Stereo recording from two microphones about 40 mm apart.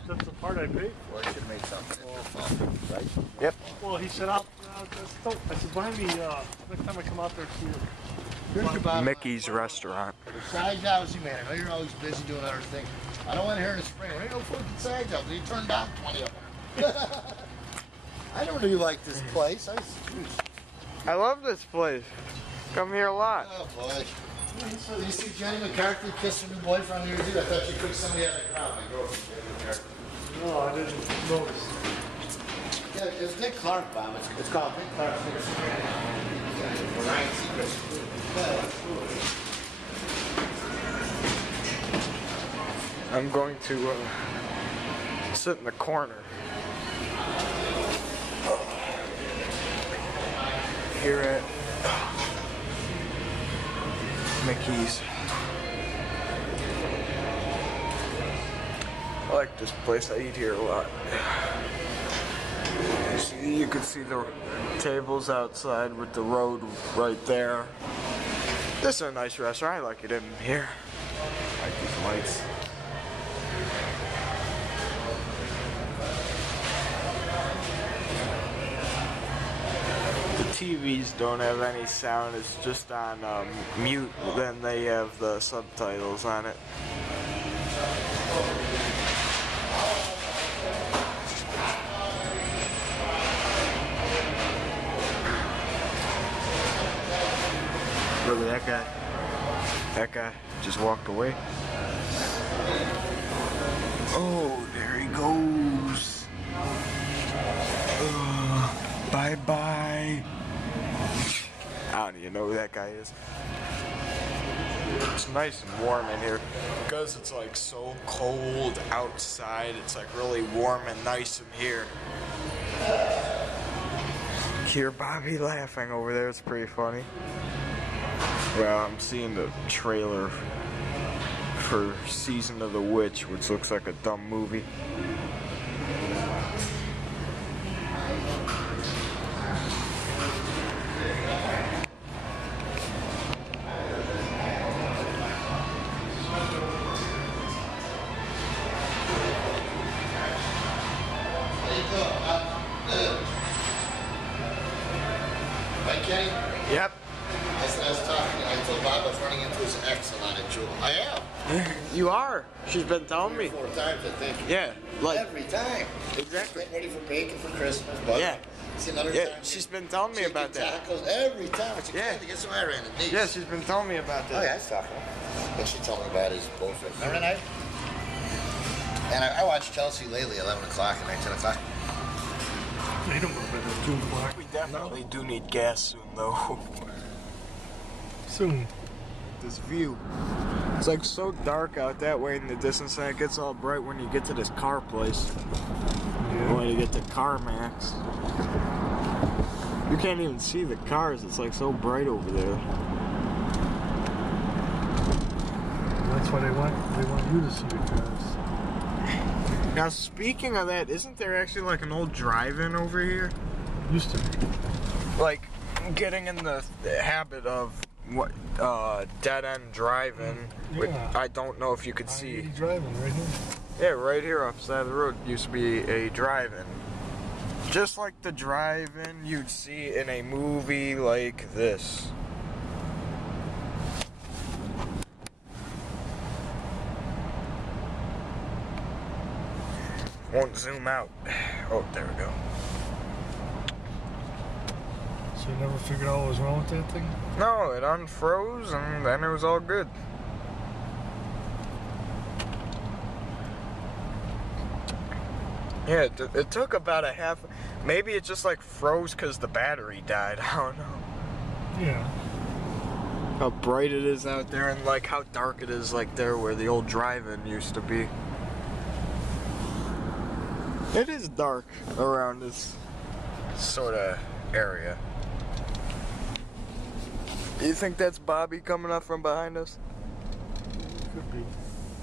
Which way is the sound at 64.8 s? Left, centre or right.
Centre.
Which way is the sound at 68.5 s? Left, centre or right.
Centre.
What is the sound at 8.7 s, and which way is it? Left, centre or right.
Speech, centre.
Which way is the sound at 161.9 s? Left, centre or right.
Right.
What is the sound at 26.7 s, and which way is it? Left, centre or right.
Speech, left.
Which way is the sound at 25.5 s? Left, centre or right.
Centre.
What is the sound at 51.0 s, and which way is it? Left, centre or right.
Speech, left.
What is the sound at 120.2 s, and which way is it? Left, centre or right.
Speech, centre.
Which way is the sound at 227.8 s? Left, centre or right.
Right.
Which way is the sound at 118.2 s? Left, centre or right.
Centre.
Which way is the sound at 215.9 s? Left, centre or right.
Right.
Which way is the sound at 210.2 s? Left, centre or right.
Left.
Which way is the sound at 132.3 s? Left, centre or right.
Left.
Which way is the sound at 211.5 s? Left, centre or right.
Left.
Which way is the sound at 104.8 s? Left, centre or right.
Left.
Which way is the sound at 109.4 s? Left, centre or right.
Left.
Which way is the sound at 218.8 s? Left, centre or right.
Centre.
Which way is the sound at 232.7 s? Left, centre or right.
Centre.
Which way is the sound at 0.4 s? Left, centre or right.
Right.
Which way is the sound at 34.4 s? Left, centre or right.
Left.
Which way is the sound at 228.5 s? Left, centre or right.
Right.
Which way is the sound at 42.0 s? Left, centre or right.
Centre.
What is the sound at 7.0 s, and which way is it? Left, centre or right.
Speech, centre.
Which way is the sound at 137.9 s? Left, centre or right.
Centre.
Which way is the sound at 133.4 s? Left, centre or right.
Left.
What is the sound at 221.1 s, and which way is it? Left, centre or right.
Speech, centre.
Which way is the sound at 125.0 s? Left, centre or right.
Left.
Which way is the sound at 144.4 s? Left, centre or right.
Centre.